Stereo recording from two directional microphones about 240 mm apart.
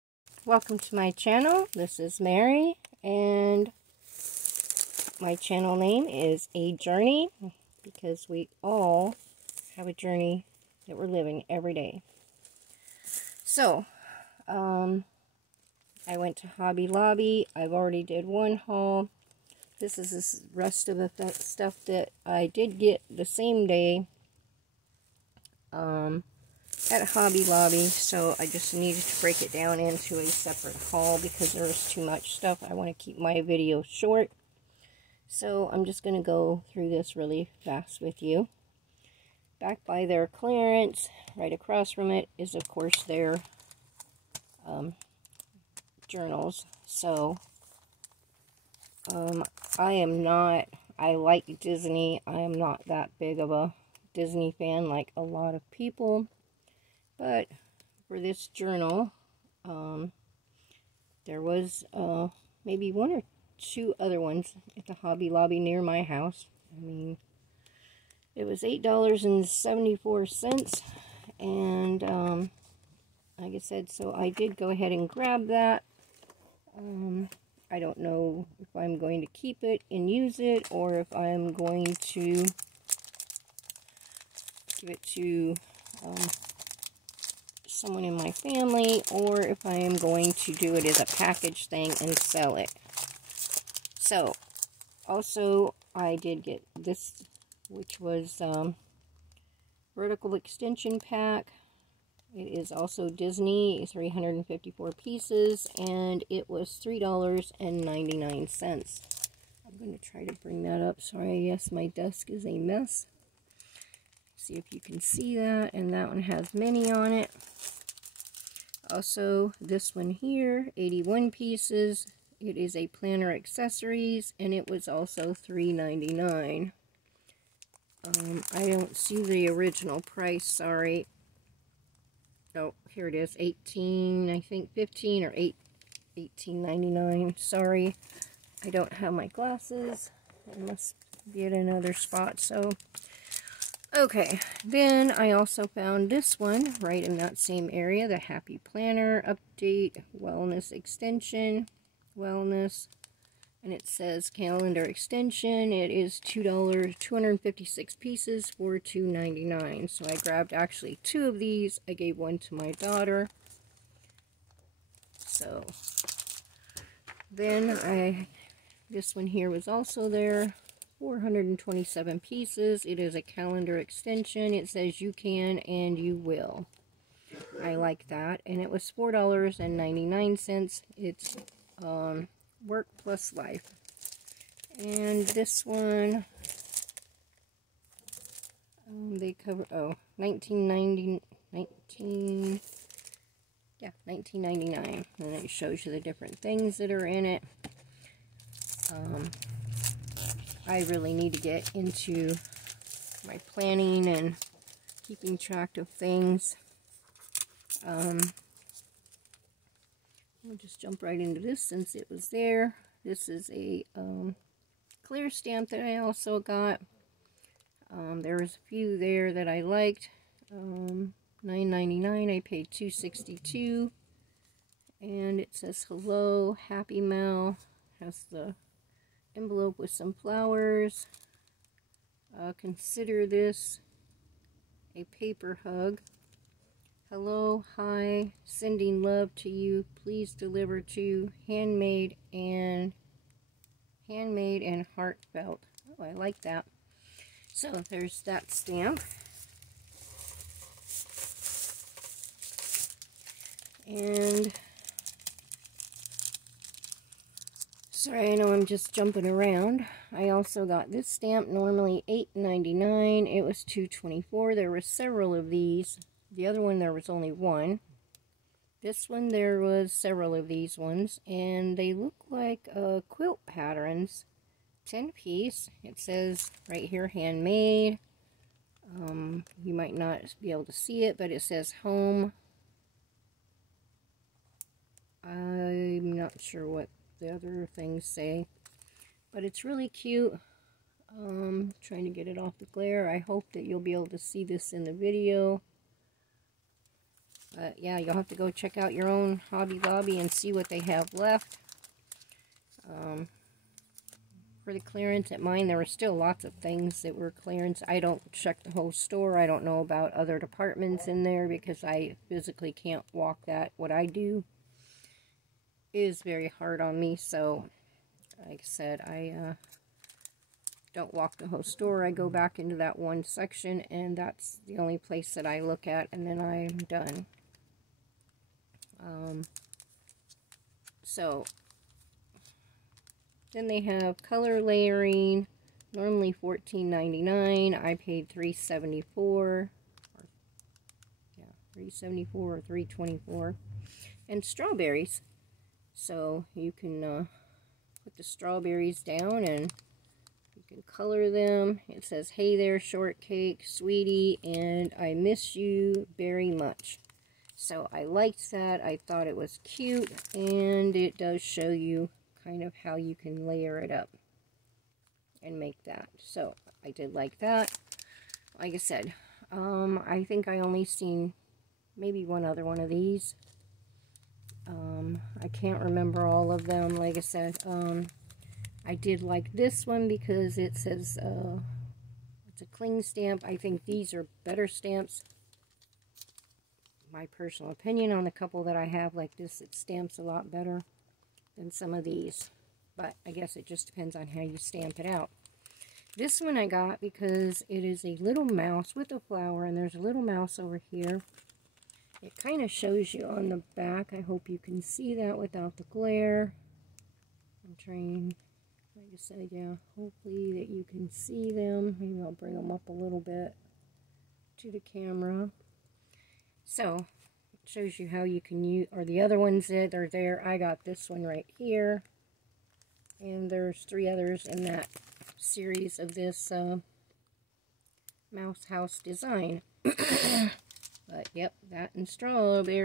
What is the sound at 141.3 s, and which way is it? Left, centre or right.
Speech, right.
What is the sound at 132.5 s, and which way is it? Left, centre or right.
Speech, right.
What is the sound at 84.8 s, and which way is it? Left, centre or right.
Speech, right.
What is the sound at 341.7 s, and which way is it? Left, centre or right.
Speech, right.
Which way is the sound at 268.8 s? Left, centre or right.
Right.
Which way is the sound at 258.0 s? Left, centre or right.
Right.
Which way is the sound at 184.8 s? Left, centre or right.
Right.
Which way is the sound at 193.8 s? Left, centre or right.
Right.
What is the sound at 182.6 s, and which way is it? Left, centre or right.
Speech, right.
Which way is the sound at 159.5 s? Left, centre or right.
Right.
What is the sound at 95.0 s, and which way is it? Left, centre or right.
Speech, right.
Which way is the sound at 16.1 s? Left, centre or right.
Right.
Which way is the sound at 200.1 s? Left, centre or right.
Right.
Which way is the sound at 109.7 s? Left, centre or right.
Right.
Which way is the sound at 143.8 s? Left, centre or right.
Right.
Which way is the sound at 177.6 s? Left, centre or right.
Right.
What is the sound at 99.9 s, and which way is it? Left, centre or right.
Speech, right.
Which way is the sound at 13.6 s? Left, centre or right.
Right.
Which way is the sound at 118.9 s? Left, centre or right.
Right.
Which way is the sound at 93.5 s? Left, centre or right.
Right.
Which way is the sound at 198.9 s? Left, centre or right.
Right.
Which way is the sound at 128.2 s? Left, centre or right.
Right.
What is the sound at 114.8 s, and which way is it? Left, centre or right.
Speech, right.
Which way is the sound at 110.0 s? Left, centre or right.
Right.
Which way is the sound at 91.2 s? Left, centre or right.
Right.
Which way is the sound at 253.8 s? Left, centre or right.
Right.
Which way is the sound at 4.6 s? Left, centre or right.
Right.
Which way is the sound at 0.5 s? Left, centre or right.
Right.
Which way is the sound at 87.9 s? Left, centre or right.
Right.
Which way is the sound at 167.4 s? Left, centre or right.
Right.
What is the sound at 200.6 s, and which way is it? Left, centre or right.
Speech, right.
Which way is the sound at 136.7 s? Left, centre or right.
Right.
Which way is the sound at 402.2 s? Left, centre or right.
Right.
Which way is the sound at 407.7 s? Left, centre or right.
Right.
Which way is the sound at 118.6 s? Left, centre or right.
Centre.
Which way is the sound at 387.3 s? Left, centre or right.
Right.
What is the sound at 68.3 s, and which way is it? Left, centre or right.
Speech, right.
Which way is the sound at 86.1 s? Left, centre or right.
Centre.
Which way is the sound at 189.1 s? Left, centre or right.
Right.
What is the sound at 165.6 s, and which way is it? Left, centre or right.
Speech, right.